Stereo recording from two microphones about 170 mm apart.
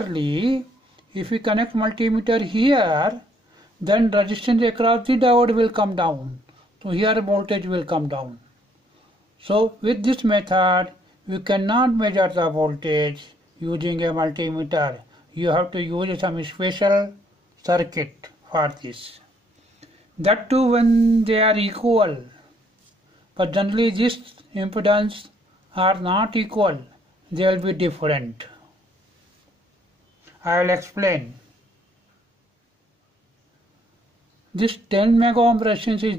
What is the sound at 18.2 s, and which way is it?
Speech, 25° right (ahead or behind).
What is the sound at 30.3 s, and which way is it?
Speech, 15° right (ahead or behind).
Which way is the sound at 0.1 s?
30° right (ahead or behind).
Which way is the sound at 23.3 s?
30° right (ahead or behind).